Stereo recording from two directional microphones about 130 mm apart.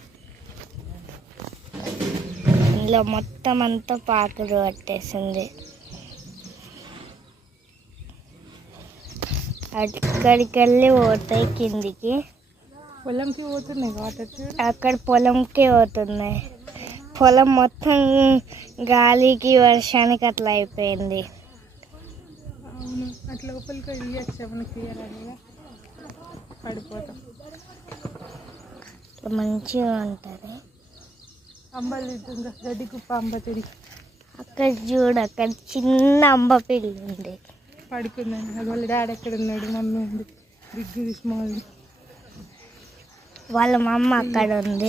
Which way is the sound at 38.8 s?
20° left (ahead or behind).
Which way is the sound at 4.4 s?
30° right (ahead or behind).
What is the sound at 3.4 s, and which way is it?
Speech, 30° right (ahead or behind).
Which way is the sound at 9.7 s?
10° right (ahead or behind).